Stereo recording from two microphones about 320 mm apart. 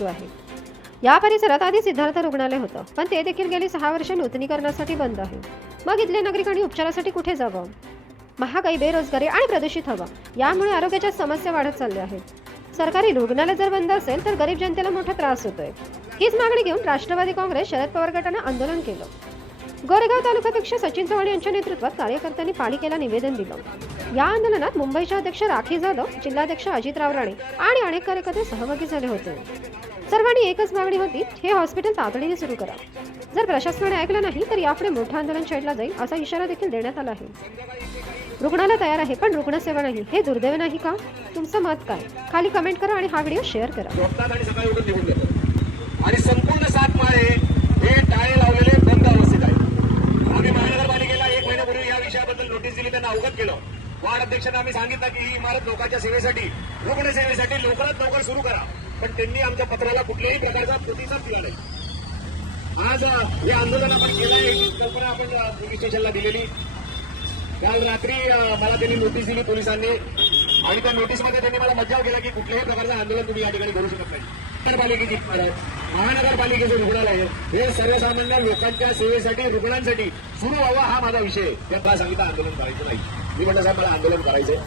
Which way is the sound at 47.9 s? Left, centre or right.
Right.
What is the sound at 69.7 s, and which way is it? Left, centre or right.
A man's voice, right.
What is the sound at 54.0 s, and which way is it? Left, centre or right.
Speech, right.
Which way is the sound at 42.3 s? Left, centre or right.
Centre.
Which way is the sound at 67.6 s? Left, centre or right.
Right.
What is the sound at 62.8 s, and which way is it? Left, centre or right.
Speech, right.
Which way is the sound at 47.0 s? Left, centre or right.
Right.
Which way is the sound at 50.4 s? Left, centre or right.
Right.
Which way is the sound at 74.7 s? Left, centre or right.
Right.